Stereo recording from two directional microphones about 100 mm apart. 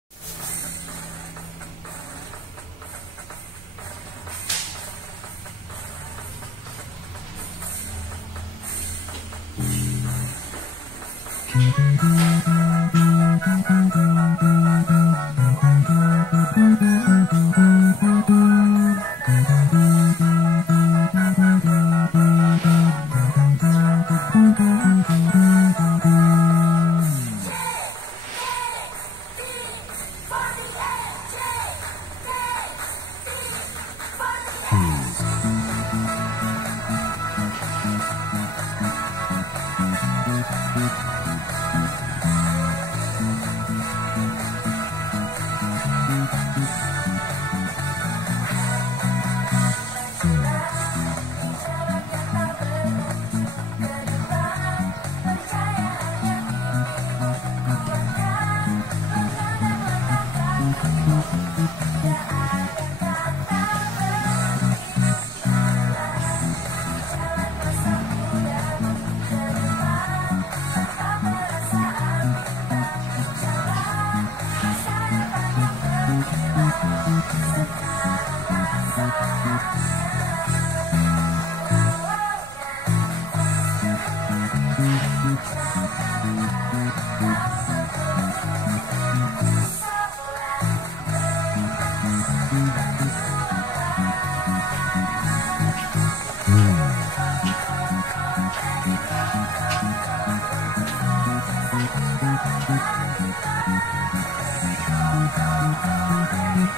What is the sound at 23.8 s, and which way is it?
Music, 30° left (ahead or behind).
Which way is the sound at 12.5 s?
30° left (ahead or behind).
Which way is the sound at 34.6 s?
35° left (ahead or behind).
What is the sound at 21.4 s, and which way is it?
Music, 25° left (ahead or behind).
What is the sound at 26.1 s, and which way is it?
Music, 30° left (ahead or behind).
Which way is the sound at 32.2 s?
35° left (ahead or behind).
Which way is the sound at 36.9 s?
35° left (ahead or behind).